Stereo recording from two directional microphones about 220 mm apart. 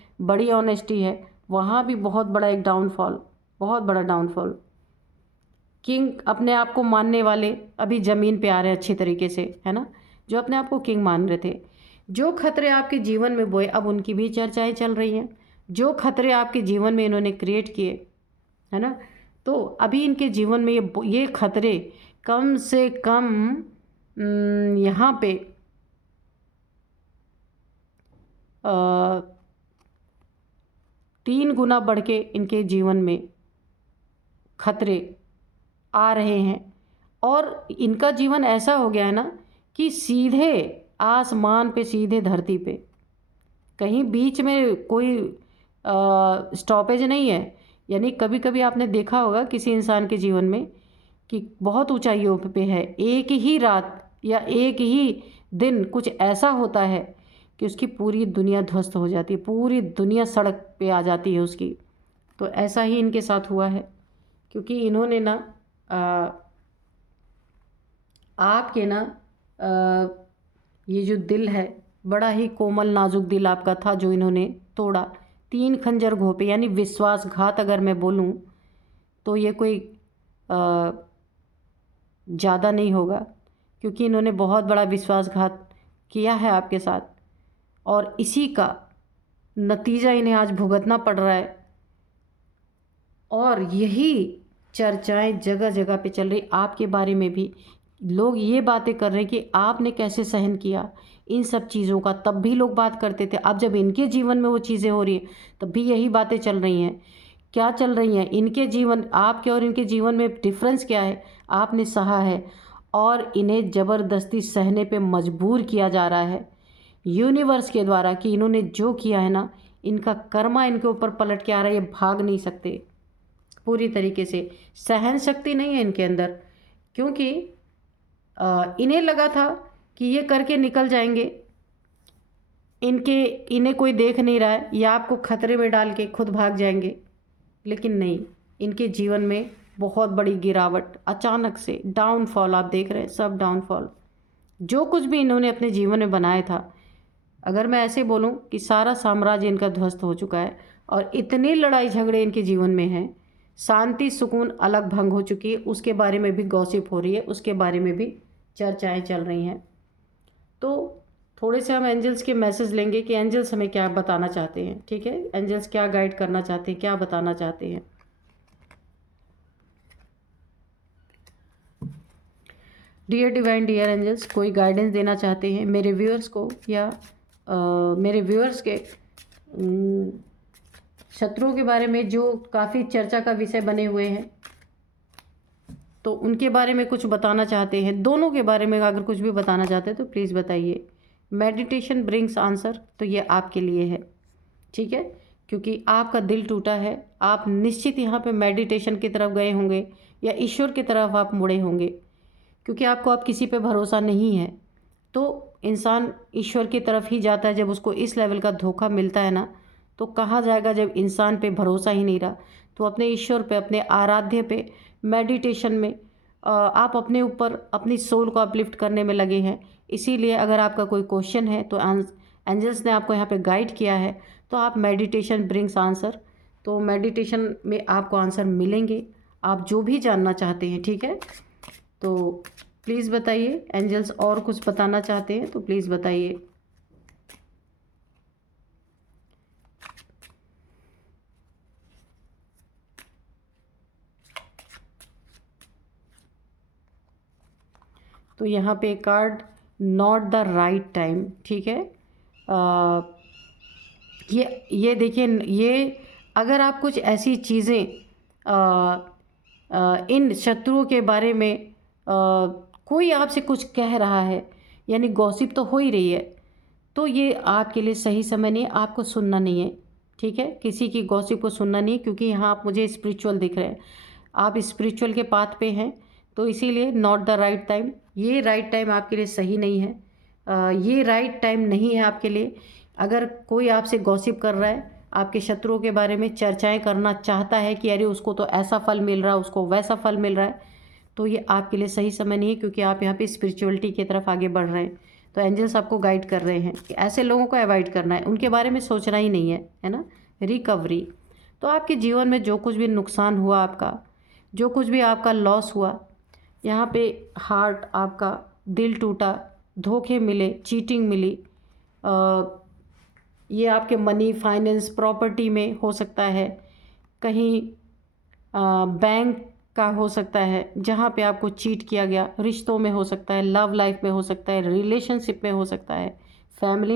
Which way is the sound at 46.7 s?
25° right (ahead or behind).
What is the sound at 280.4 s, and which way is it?
Speech, 40° right (ahead or behind).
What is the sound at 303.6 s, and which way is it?
A woman's voice, 30° right (ahead or behind).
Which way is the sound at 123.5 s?
35° right (ahead or behind).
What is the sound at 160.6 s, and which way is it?
A woman's voice, 25° right (ahead or behind).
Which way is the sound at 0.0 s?
25° right (ahead or behind).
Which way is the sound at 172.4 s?
35° right (ahead or behind).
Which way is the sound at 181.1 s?
45° right (ahead or behind).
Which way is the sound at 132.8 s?
30° right (ahead or behind).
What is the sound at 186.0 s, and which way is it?
Speech, 40° right (ahead or behind).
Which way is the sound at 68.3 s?
35° right (ahead or behind).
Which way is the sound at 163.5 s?
30° right (ahead or behind).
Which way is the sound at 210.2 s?
30° right (ahead or behind).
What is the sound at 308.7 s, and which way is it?
A woman's voice, 30° right (ahead or behind).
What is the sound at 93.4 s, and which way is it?
A woman's voice, 40° right (ahead or behind).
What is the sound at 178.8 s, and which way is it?
Shuffling cards, 15° right (ahead or behind).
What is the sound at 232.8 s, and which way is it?
Speech, 35° right (ahead or behind).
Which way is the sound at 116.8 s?
25° right (ahead or behind).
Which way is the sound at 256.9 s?
35° right (ahead or behind).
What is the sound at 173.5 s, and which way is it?
Speech, 40° right (ahead or behind).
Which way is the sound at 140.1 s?
30° right (ahead or behind).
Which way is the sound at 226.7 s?
40° right (ahead or behind).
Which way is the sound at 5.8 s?
25° right (ahead or behind).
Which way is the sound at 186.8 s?
35° right (ahead or behind).